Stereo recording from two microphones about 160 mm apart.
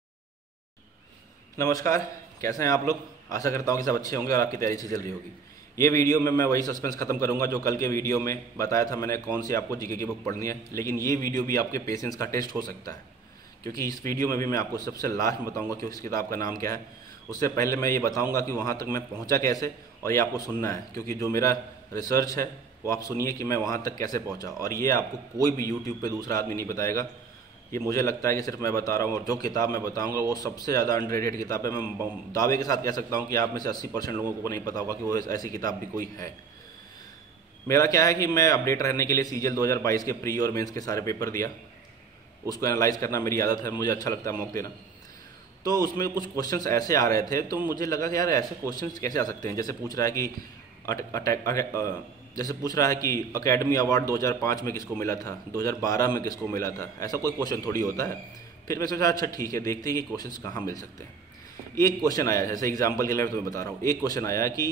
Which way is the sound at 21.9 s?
20° left (ahead or behind).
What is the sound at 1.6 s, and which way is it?
A man's voice, 20° left (ahead or behind).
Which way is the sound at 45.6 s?
25° left (ahead or behind).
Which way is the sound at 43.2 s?
20° left (ahead or behind).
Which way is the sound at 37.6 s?
20° left (ahead or behind).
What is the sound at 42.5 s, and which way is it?
Speech, 20° left (ahead or behind).